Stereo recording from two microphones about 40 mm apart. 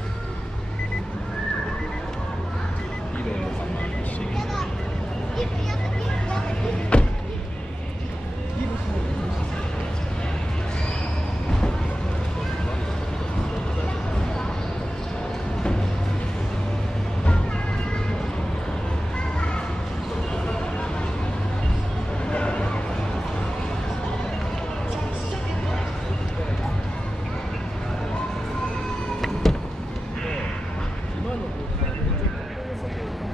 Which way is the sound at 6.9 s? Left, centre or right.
Left.